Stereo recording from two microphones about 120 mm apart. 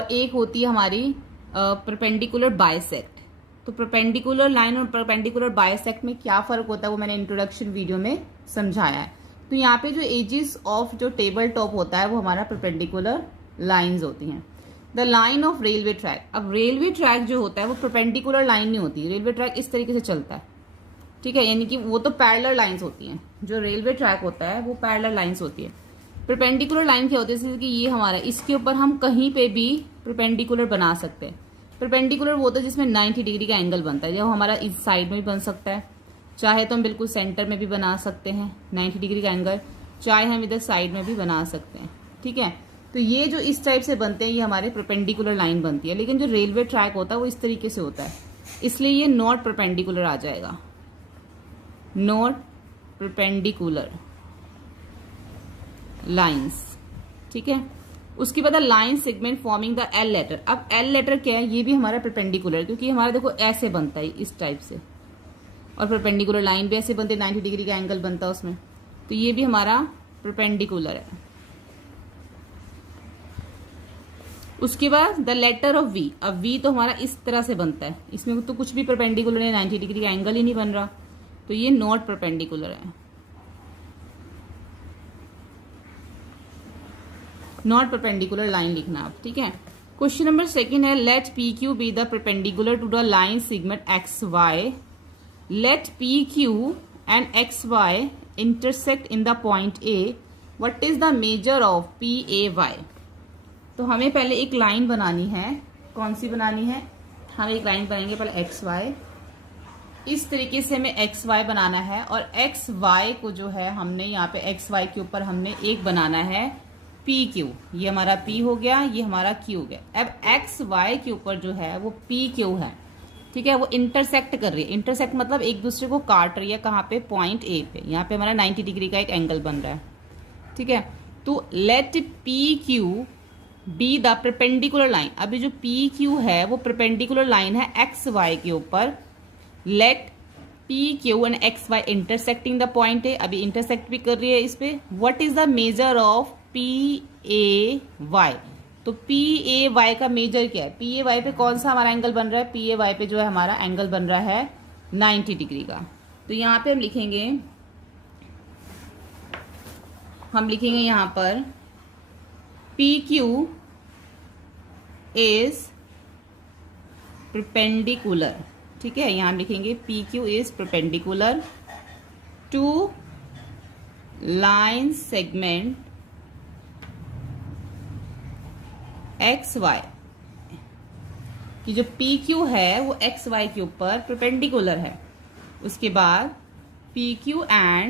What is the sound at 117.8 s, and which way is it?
A woman's voice, 55° right (ahead or behind).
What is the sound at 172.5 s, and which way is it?
A woman's voice, 60° right (ahead or behind).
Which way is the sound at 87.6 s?
40° right (ahead or behind).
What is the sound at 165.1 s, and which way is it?
A woman's voice, 60° right (ahead or behind).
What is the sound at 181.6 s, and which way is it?
A woman's voice, 40° right (ahead or behind).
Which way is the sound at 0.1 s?
35° right (ahead or behind).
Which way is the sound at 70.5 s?
45° right (ahead or behind).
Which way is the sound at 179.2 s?
60° right (ahead or behind).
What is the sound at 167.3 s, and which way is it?
A woman's voice, 60° right (ahead or behind).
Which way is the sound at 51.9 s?
45° right (ahead or behind).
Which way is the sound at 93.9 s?
45° right (ahead or behind).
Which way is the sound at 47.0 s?
40° right (ahead or behind).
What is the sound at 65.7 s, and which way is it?
A woman's voice, 40° right (ahead or behind).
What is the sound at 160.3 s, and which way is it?
A woman's voice, 50° right (ahead or behind).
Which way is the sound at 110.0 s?
40° right (ahead or behind).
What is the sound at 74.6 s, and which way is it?
A woman's voice, 45° right (ahead or behind).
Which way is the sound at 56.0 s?
45° right (ahead or behind).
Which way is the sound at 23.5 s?
30° right (ahead or behind).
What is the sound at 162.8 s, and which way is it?
A woman's voice, 60° right (ahead or behind).